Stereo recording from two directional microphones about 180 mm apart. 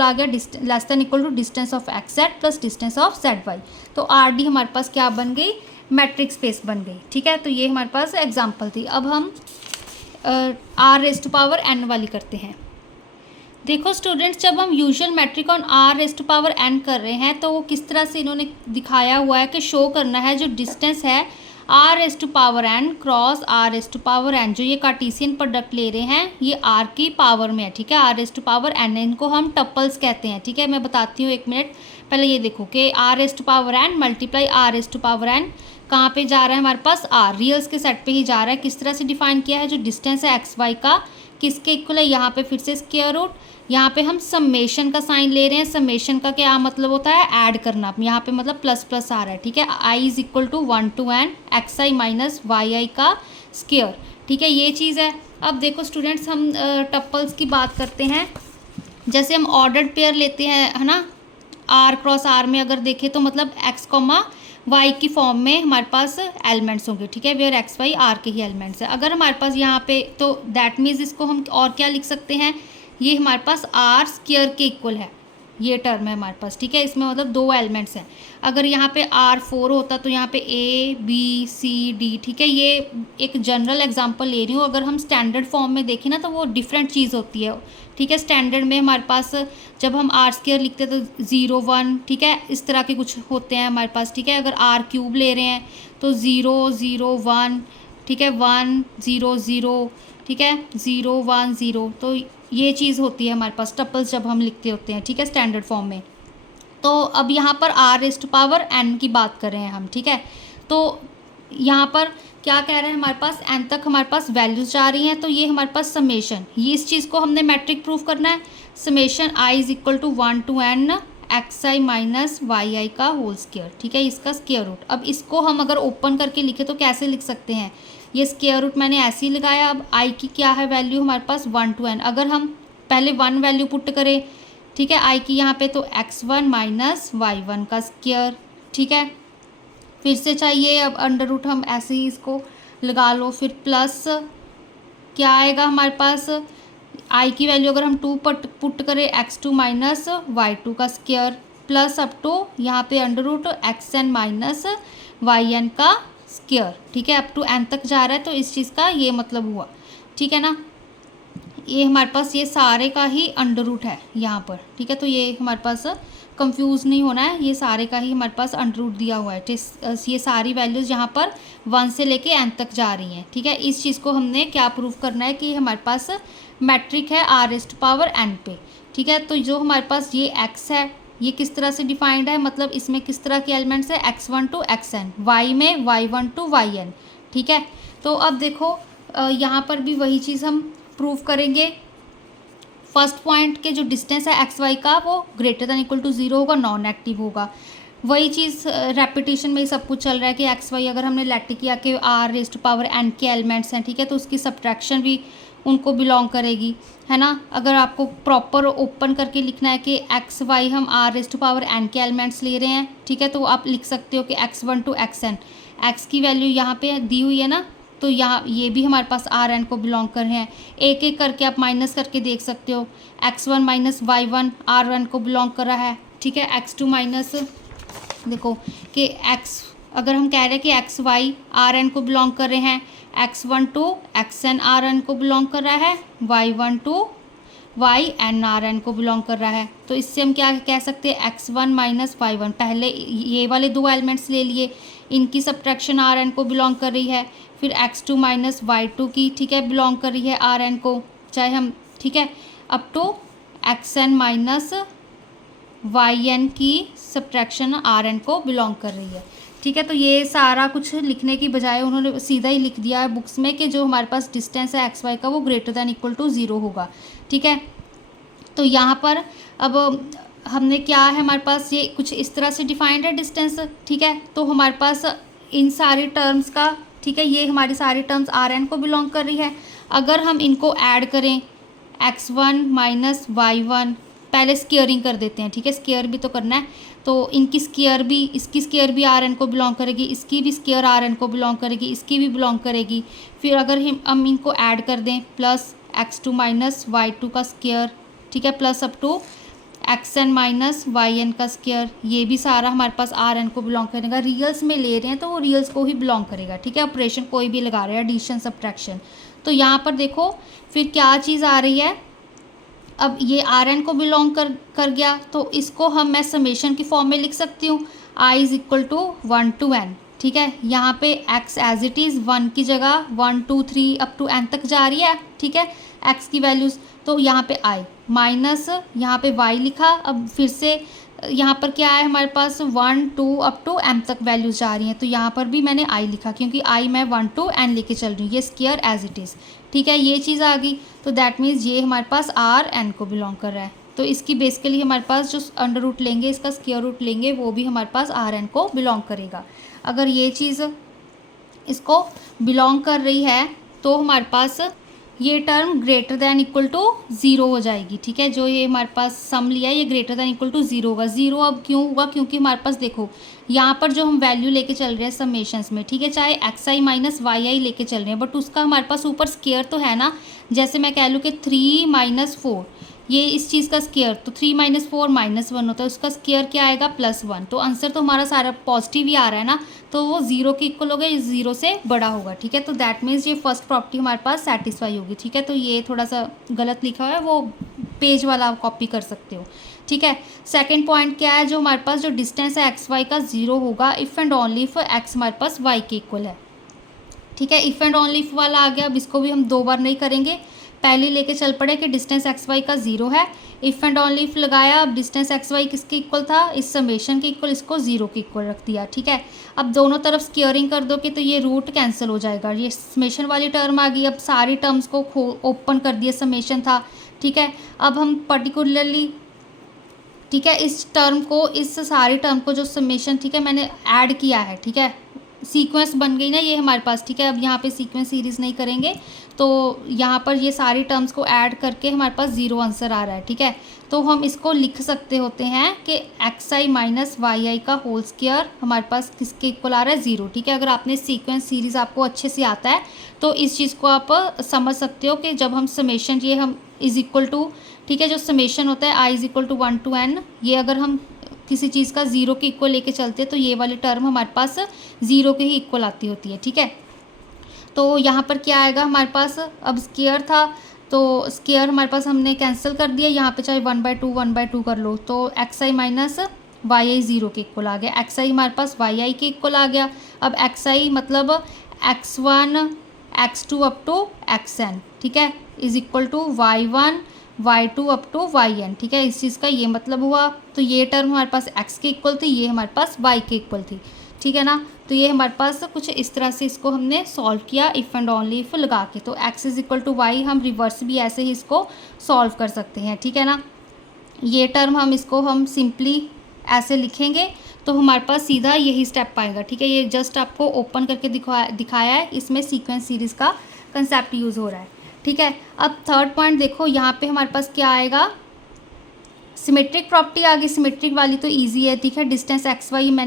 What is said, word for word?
आ गया distance less than equal to distance of x Z plus distance of Z Y. तो R D हमारे पास क्या बन गई, मैट्रिक स्पेस बन गई। ठीक है, तो ये हमारे पास एग्जांपल थी। अब हम are raise to power N वाली करते हैं। देखो स्टूडेंट्स, जब हम usual matric on are raise to power N कर रहे हैं तो वो किस तरह से इन्होंने दिखाया हुआ है कि शो करना है जो डिस्टेंस है are raise to power N cross R raise to power N, जो ये कार्टेशियन प्रोडक्ट ले रहे हैं ये आर की पावर में है। ठीक है, are raise to power N, इनको हम टपल्स कहते हैं। ठीक है, मैं बताती हूँ एक मिनट। पहले ये देखो कि are raise to power N multiply are raise to power N कहाँ पे जा रहा है हमारे पास, आर रियल्स के सेट पे ही जा रहा है। किस तरह से डिफाइन किया है, जो डिस्टेंस है एक्स वाई का किसके इक्वल है, यहाँ पे फिर से स्क्वायर रूट, यहाँ पे हम समेशन का साइन ले रहे हैं। समेशन का क्या मतलब होता है, ऐड करना। यहाँ पे मतलब प्लस प्लस आ रहा है। ठीक है, I is equal to one two N x I minus Y आई का स्क्वायर। ठीक है, ये चीज़ है। अब देखो स्टूडेंट्स, हम टप्पल्स की बात करते हैं। जैसे हम ऑर्डर्ड पेयर लेते हैं, है ना, आर क्रॉस आर में अगर देखें तो मतलब एक्स कॉमा वाई की फॉर्म में हमारे पास एलिमेंट्स होंगे। ठीक है, वेयर एक्स वाई आर के ही एलिमेंट्स है। अगर हमारे पास यहाँ पे, तो दैट मीन्स इसको हम और क्या लिख सकते हैं, ये हमारे पास आर स्क्वायर के इक्वल है, ये टर्म है हमारे पास। ठीक है, इसमें मतलब दो एलिमेंट्स हैं। अगर यहाँ पे आर फोर होता तो यहाँ पे ए बी सी डी। ठीक है, ये एक जनरल एग्जांपल ले रही हूँ। अगर हम स्टैंडर्ड फॉर्म में देखें ना तो वो डिफरेंट चीज़ होती है। ठीक है, स्टैंडर्ड में हमारे पास जब हम आर स्क्वायर लिखते हैं तो ज़ीरो वन, ठीक है, इस तरह के कुछ होते हैं हमारे पास। ठीक है, अगर आर क्यूब ले रहे हैं तो ज़ीरो ज़ीरो वन, ठीक है, वन ज़ीरो ज़ीरो, ठीक है, ज़ीरो वन ज़ीरो। तो ये चीज़ होती है हमारे पास टपल्स जब हम लिखते होते हैं। ठीक है, स्टैंडर्ड फॉर्म में। तो अब यहाँ पर are raise to power N की बात कर रहे हैं हम। ठीक है, तो यहाँ पर क्या कह रहे हैं, हमारे पास एन तक हमारे पास वैल्यूज़ जा रही हैं। तो ये हमारे पास समेशन, ये इस चीज़ को हमने मैट्रिक प्रूफ करना है। Summation I is equal to one two N x I minus Y आई का होल स्क्वायर। ठीक है, इसका स्क्वायर रूट। अब इसको हम अगर ओपन करके लिखे तो कैसे लिख सकते हैं, ये स्क्वायर रूट मैंने ऐसे ही लगाया। अब आई की क्या है वैल्यू हमारे पास वन टू एन। अगर हम पहले वन वैल्यू पुट करें, ठीक है, आई की यहाँ पे, तो x one minus Y one का स्क्वायर। ठीक है, फिर से चाहिए अब अंडर रूट, हम ऐसे ही इसको लगा लो। फिर प्लस क्या आएगा हमारे पास, आई की वैल्यू अगर हम टू पुट पुट करें, x to minus Y to का स्क्वायर, प्लस अप टू यहाँ पे under root x N minus Y N का स्क्वायर। ठीक है, अप टू एन तक जा रहा है तो इस चीज़ का ये मतलब हुआ। ठीक है ना, ये हमारे पास ये सारे का ही अंडर रूट है यहाँ पर। ठीक है, तो ये हमारे पास कंफ्यूज नहीं होना है, ये सारे का ही हमारे पास अंडर रूट दिया हुआ है। ये सारी वैल्यूज़ यहाँ पर वन से लेके एन तक जा रही हैं। ठीक है, इस चीज़ को हमने क्या प्रूफ करना है कि हमारे पास मैट्रिक है are raise to power N पे। ठीक है, तो जो हमारे पास ये एक्स है ये किस तरह से डिफाइंड है, मतलब इसमें किस तरह के एलिमेंट्स है, x one two x N, Y में Y one two Y N. ठीक है, तो अब देखो यहाँ पर भी वही चीज़ हम प्रूफ करेंगे। फर्स्ट पॉइंट के जो डिस्टेंस है एक्स वाई का वो greater than equal to zero होगा, नॉन एक्टिव होगा। वही चीज़ रेपिटेशन में ही सब कुछ चल रहा है कि एक्स वाई अगर हमने लेट किया कि are raise to power N के एलिमेंट्स हैं, ठीक है, तो उसकी सब्ट्रैक्शन भी उनको बिलोंग करेगी, है ना। अगर आपको प्रॉपर ओपन करके लिखना है कि एक्स वाई हम are raise to power N के एलिमेंट्स ले रहे हैं, ठीक है, तो आप लिख सकते हो कि x one two x N, x की वैल्यू यहाँ पे दी हुई है ना, तो यहाँ ये भी हमारे पास आर एन को बिलोंग कर रहे हैं। एक एक करके आप माइनस करके देख सकते हो, x one minus Y one are N को बिलोंग कर रहा है। ठीक है, एक्स टू माइनस देखो कि एक्स अगर हम कह रहे हैं कि एक्स वाई आर एन को बिलोंग कर रहे हैं, x one two x N R N को बिलोंग कर रहा है, Y one two Y N R N को बिलोंग कर रहा है। तो इससे हम क्या कह सकते हैं, x one minus Y one, पहले ये वाले दो एलिमेंट्स ले लिए, इनकी सब्ट्रैक्शन आर एन को बिलोंग कर रही है, फिर x to minus Y to की, ठीक है, बिलोंग कर रही है आर एन को, चाहे हम, ठीक है, up to x N minus Y N की सब्ट्रैक्शन आर एन को बिलोंग कर रही है। ठीक है, तो ये सारा कुछ लिखने की बजाय उन्होंने सीधा ही लिख दिया है बुक्स में कि जो हमारे पास डिस्टेंस है एक्स वाई का वो greater than equal to zero होगा। ठीक है, तो यहाँ पर अब हमने क्या है, हमारे पास ये कुछ इस तरह से डिफाइंड है डिस्टेंस, ठीक है। तो हमारे पास इन सारी टर्म्स का, ठीक है, ये हमारी सारी टर्म्स आर एन को बिलोंग कर रही है। अगर हम इनको ऐड करें x one minus Y one, पहले स्केयरिंग कर देते हैं, ठीक है, स्केयर भी तो करना है। तो इनकी स्केयर भी, इसकी स्केयर भी आर एन को बिलोंग करेगी, इसकी भी स्केयर आर एन को बिलोंग करेगी, इसकी भी बिलोंग करेगी। फिर अगर हम हम इनको ऐड कर दें plus x to minus Y to का स्केयर, ठीक है, plus up to x N minus Y N का स्केयर, ये भी सारा हमारे पास आर एन को बिलोंग करेगा। रियल्स में ले रहे हैं तो वो रियल्स को ही बिलोंग करेगा, ठीक है। ऑपरेशन कोई भी लगा रहे हैं, एडिशन सब्ट्रैक्शन। तो यहाँ पर देखो फिर क्या चीज़ आ रही है, अब ये आर एन को बिलोंग कर कर गया, तो इसको हम मैं समेशन की फॉर्म में लिख सकती हूँ, I is equal to one two N, ठीक है। यहाँ पे x as it is one की जगह one two three up to N तक जा रही है, ठीक है, एक्स की वैल्यूज़। तो यहाँ पे आई माइनस यहाँ पे वाई लिखा, अब फिर से यहाँ पर क्या है हमारे पास one two up to M तक वैल्यूज जा रही हैं, तो यहाँ पर भी मैंने आई लिखा क्योंकि आई मैं वन टू एन लेके चल रही हूँ, ये स्केयर एज इट इज़, ठीक है। ये चीज़ आ गई, तो दैट मीन्स ये हमारे पास आर एन को बिलोंग कर रहा है। तो इसकी बेसिकली हमारे पास जो अंडर रूट लेंगे, इसका स्केयर रूट लेंगे, वो भी हमारे पास आर एन को बिलोंग करेगा। अगर ये चीज़ इसको बिलोंग कर रही है तो हमारे पास ये term greater than equal to zero हो जाएगी, ठीक है। जो ये हमारे पास सम लिया है ये greater than equal to zero होगा। ज़ीरो अब क्यों होगा, क्योंकि हमारे पास देखो यहाँ पर जो हम वैल्यू लेके चल रहे हैं समेशंस में, ठीक है, चाहे एक्स आई माइनस वाई आई लेके चल रहे हैं, बट उसका हमारे पास ऊपर स्केयर तो है ना। जैसे मैं कह लूँ कि थ्री माइनस फोर, ये इस चीज़ का स्केयर, तो three minus four minus one होता है, उसका स्केयर क्या आएगा प्लस वन। तो आंसर तो हमारा सारा पॉजिटिव ही आ रहा है ना, तो वो जीरो के इक्वल होगा, ज़ीरो से बड़ा होगा, ठीक है। तो दैट मीन्स ये फर्स्ट प्रॉपर्टी हमारे पास सेटिस्फाई होगी, ठीक है। तो ये थोड़ा सा गलत लिखा हुआ है, वो पेज वाला आप कॉपी कर सकते हो, ठीक है। सेकंड पॉइंट क्या है, जो हमारे पास जो डिस्टेंस है एक्स वाई का जीरो होगा if and only if x हमारे पास वाई के इक्वल है, ठीक है। इफ़ एंड ओनली इफ वाला आ गया, अब इसको भी हम दो बार नहीं करेंगे, पहले लेके चल पड़े कि डिस्टेंस एक्स वाई का जीरो है, इफ़ एंड ओनली इफ लगाया, अब डिस्टेंस एक्स वाई किसके इक्वल था, इस समेशन के इक्वल, इसको जीरो के इक्वल रख दिया, ठीक है। अब दोनों तरफ स्केयरिंग कर दो कि तो ये रूट कैंसिल हो जाएगा, ये समेशन वाली टर्म आ गई। अब सारी टर्म्स को खो ओपन कर दिया, समेशन था, ठीक है। अब हम पर्टिकुलरली, ठीक है, इस टर्म को, इस सारी टर्म को जो समेशन, ठीक है, मैंने ऐड किया है, ठीक है, सीक्वेंस बन गई ना ये हमारे पास, ठीक है। अब यहाँ पे सीक्वेंस सीरीज़ नहीं करेंगे, तो यहाँ पर ये सारी टर्म्स को ऐड करके हमारे पास ज़ीरो आंसर आ रहा है, ठीक है। तो हम इसको लिख सकते होते हैं कि एक्स आई माइनस वाई आई का होल स्क्वायर हमारे पास किसके इक्वल आ रहा है, ज़ीरो, ठीक है। अगर आपने सीक्वेंस सीरीज़ आपको अच्छे से आता है तो इस चीज़ को आप समझ सकते हो कि जब हम समेशन, ये हम इज़ इक्वल टू, ठीक है, जो समेशन होता है I is equal to one two N, ये अगर हम किसी चीज़ का ज़ीरो के इक्वल लेके चलते हैं तो ये वाली टर्म हमारे पास ज़ीरो के ही इक्वल आती होती है, ठीक है। तो यहाँ पर क्या आएगा हमारे पास, अब स्केयर था तो स्केयर हमारे पास हमने कैंसिल कर दिया, यहाँ पे चाहे one by two one by two कर लो, तो एक्स आई माइनस वाई आई ज़ीरो के इक्वल आ गया, एक्स आई हमारे पास वाई आई के इक्वल आ गया। अब एक्स आई मतलब x one x to up to x N, ठीक है, is equal to Y one Y to up to Y N, ठीक है। इस चीज़ का ये मतलब हुआ, तो ये टर्म हमारे पास x के इक्वल थी, ये हमारे पास y के इक्वल थी, ठीक है ना। तो ये हमारे पास कुछ इस तरह से इसको हमने सॉल्व किया इफ़ एंड ओनली इफ लगा के, तो x is equal to Y हम रिवर्स भी ऐसे ही इसको सॉल्व कर सकते हैं, ठीक है ना। ये टर्म हम इसको हम सिंपली ऐसे लिखेंगे तो हमारे पास सीधा यही स्टेप आएगा, ठीक है। ये जस्ट आपको ओपन करके दिखा दिखाया है, इसमें सीक्वेंस सीरीज़ का कंसेप्ट यूज़ हो रहा है, ठीक है। अब थर्ड पॉइंट देखो, यहाँ पे हमारे पास क्या आएगा, सिमेट्रिक प्रॉपर्टी आ गई। सिमेट्रिक वाली तो इजी है, ठीक है। डिस्टेंस एक्स वाई मैंने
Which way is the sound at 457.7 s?
25° left (ahead or behind).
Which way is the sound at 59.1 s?
35° left (ahead or behind).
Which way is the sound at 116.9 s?
35° left (ahead or behind).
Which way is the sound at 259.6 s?
10° left (ahead or behind).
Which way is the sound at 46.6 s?
30° left (ahead or behind).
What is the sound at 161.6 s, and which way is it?
A woman's voice, 25° left (ahead or behind).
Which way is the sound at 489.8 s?
20° left (ahead or behind).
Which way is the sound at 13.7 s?
35° left (ahead or behind).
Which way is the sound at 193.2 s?
30° left (ahead or behind).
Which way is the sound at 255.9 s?
30° left (ahead or behind).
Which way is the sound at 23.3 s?
25° left (ahead or behind).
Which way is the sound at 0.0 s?
20° left (ahead or behind).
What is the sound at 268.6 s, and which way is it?
A woman's voice, 25° left (ahead or behind).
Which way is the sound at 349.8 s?
20° left (ahead or behind).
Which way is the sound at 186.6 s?
20° left (ahead or behind).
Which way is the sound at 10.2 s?
25° left (ahead or behind).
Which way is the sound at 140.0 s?
25° left (ahead or behind).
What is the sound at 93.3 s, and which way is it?
Speech, 35° left (ahead or behind).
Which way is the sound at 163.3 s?
30° left (ahead or behind).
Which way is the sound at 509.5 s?
15° left (ahead or behind).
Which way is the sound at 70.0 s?
40° left (ahead or behind).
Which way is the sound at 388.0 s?
20° left (ahead or behind).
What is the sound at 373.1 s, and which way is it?
A woman's voice, 25° left (ahead or behind).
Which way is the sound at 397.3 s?
20° left (ahead or behind).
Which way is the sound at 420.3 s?
20° left (ahead or behind).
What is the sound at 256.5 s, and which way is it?
A woman's voice, 30° left (ahead or behind).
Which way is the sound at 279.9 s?
30° left (ahead or behind).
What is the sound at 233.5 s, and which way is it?
A woman's voice, 35° left (ahead or behind).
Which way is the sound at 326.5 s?
25° left (ahead or behind).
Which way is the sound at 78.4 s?
40° left (ahead or behind).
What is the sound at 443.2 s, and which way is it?
A woman's voice, 30° left (ahead or behind).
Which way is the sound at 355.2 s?
25° left (ahead or behind).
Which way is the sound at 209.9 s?
25° left (ahead or behind).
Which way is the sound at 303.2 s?
30° left (ahead or behind).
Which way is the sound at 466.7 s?
20° left (ahead or behind).